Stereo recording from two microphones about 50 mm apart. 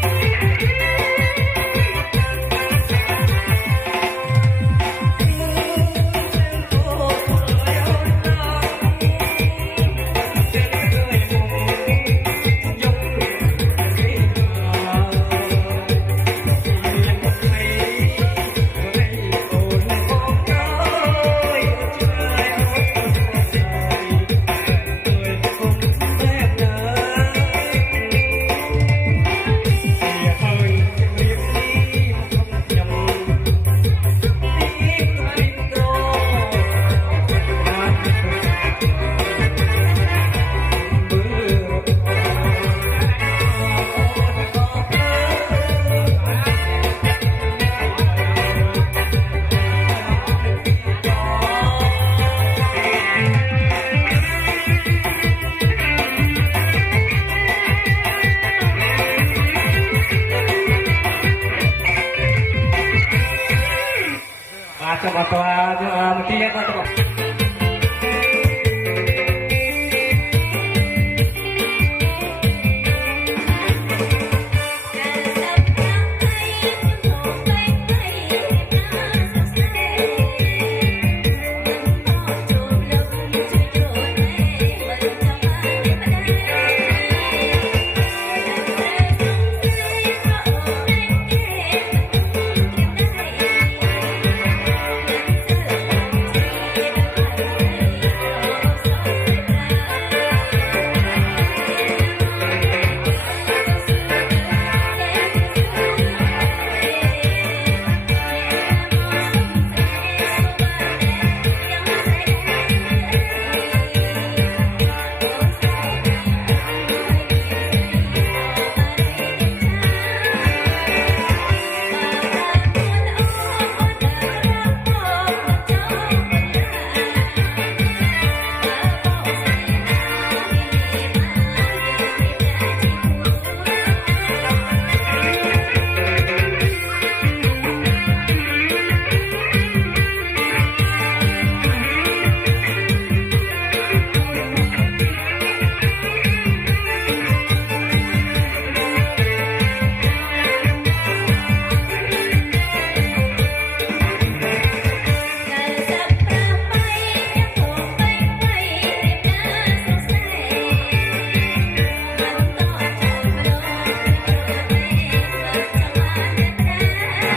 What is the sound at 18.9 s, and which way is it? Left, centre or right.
Music, right.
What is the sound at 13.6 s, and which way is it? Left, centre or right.
Music, left.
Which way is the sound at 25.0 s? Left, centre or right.
Right.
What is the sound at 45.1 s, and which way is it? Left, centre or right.
Music, right.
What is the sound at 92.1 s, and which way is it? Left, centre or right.
Music, right.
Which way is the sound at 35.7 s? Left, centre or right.
Left.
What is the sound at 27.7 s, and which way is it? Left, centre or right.
Music, right.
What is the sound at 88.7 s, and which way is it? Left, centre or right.
Music, right.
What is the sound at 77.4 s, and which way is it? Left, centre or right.
Music, right.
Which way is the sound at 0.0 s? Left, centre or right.
Right.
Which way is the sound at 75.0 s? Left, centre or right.
Right.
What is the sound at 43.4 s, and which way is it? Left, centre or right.
Music, right.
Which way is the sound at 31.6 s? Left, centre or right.
Left.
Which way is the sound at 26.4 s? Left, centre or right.
Left.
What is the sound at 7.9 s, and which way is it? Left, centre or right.
Music, right.